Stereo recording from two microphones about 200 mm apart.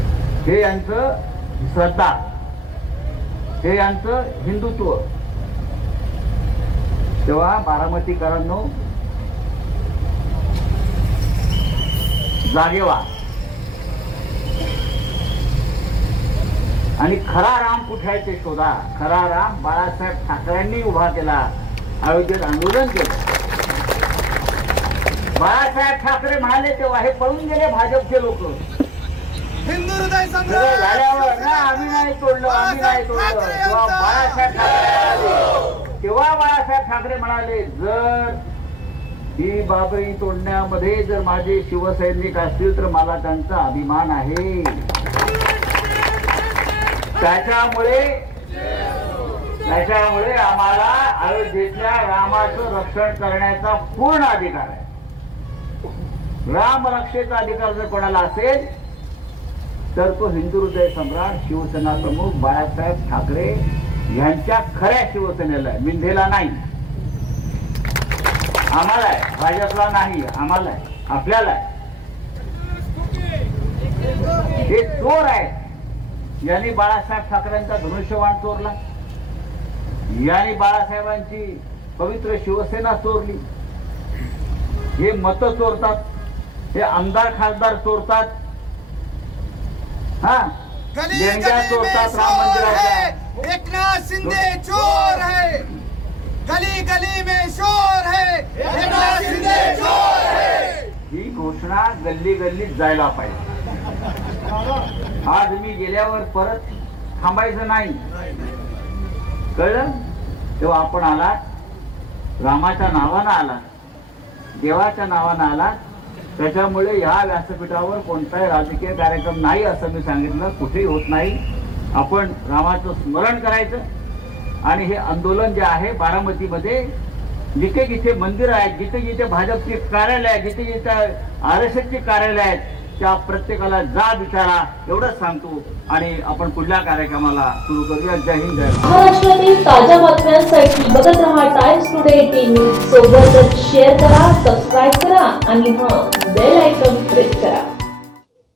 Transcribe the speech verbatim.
हे यांचं श्रद्धा, हे यांचं हिंदुत्व. तेव्हा बारामतीकरांनो जागे व्हा आणि खरा राम कुठे आहे ते शोधा. खरा राम बाळासाहेब ठाकरेंनी उभा केला, अयोध्येत आंदोलन केलं. बाळासाहेब ठाकरे म्हणाले तेव्हा हे पळून गेले भाजपचे लोक. हिंदू हृदय झाल्यावर ना आम्ही नाही तोडलं, आम्ही नाही तोडलं. तेव्हा बाळासाहेब ठाकरे तेव्हा बाळासाहेब ठाकरे म्हणाले जर ही बाबरी तोडण्यामध्ये जर माझे शिवसैनिक असतील तर मला त्यांचा अभिमान आहे. त्याच्यामुळे त्याच्यामुळे आम्हाला अयोध्येतल्या रामाचं रक्षण करण्याचा पूर्ण अधिकार आहे. राम रक्षेचा अधिकार जर कोणाला असेल तर तो हिंदू हृदय सम्राट शिवसेना प्रमुख बाळासाहेब ठाकरे यांच्या खऱ्या शिवसेनेला आहे, मिंधेला नाही. आम्हाला आहे, भाजपला नाही, आम्हाला आहे, आपल्याला आहे. हे चोर आहे. यांनी बाळासाहेब ठाकरेंचा धनुष्यबाण चोरला, यांनी बाळासाहेबांची पवित्र शिवसेना चोरली. हे मत चोरतात, हे आमदार खासदार चोरतात, हा देणग्या चोरतात राम मंदिराच्या. एकनाथ शिंदे चोर है, गली गली में शोर है, एकनाथ शिंदे चोर है. ही घोषणा गल्ली गल्लीत जायला पाहिजे. आज मी गेल्यावर परत थांबायचं नाही, कळलं? तेव्हा आपण आला, रामाच्या नावानं आला, देवाच्या नावानं आला. त्याच्यामुळे ह्या व्यासपीठावर कोणताही राजकीय कार्यक्रम नाही असं मी सांगितलं, कुठेही होत नाही. आपण रामाचं स्मरण करायचं आणि हे आंदोलन जे आहे बारामतीमध्ये जिथे जिथे मंदिर आहेत, जिथे जिथे भाजपची कार्यालय आहेत, जिथे जिथे आर एस एसची कार्यालय आहेत, त्या प्रत्येकाला जा विचारा एवढंच सांगतो आणि आपण पुढल्या कार्यक्रमाला सुरू करूया. जय हिंद, जय महाराष्ट्रातील ताज्या बातम्यांसाठी बघत रहा टाइम्स टुडे टीव्ही. सोबतच शेअर करा, सबस्क्राईब करा आणि हां बेल आयकॉन प्रेस करा.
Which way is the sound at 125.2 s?
25° left (ahead or behind).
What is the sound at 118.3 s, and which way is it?
A man's voice, 25° left (ahead or behind).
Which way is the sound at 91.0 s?
Centre (ahead or behind).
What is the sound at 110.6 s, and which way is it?
A man's voice, 25° left (ahead or behind).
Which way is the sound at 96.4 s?
Centre (ahead or behind).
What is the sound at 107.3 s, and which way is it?
A man's voice, 25° left (ahead or behind).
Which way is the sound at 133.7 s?
20° left (ahead or behind).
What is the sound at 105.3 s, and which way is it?
A man's voice, 30° left (ahead or behind).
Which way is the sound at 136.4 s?
25° left (ahead or behind).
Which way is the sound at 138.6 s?
Centre (ahead or behind).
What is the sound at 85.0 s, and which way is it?
Speech, 25° left (ahead or behind).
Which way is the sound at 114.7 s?
25° left (ahead or behind).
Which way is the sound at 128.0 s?
25° left (ahead or behind).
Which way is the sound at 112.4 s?
25° left (ahead or behind).